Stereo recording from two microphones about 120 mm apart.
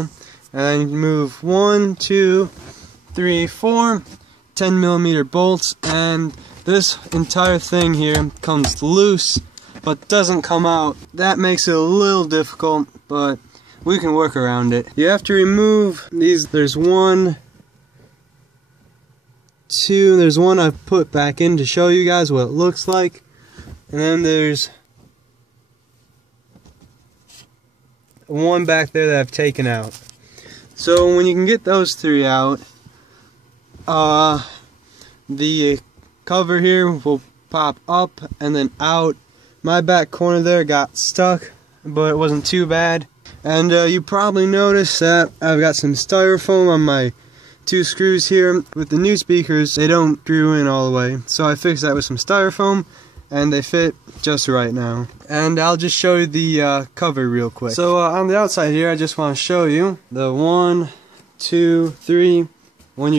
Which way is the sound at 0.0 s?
20° right (ahead or behind).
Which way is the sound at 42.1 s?
10° right (ahead or behind).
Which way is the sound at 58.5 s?
25° right (ahead or behind).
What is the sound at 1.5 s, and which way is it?
Speech, 15° right (ahead or behind).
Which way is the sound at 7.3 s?
35° right (ahead or behind).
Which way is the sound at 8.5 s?
85° right.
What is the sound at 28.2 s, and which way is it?
Speech, 15° right (ahead or behind).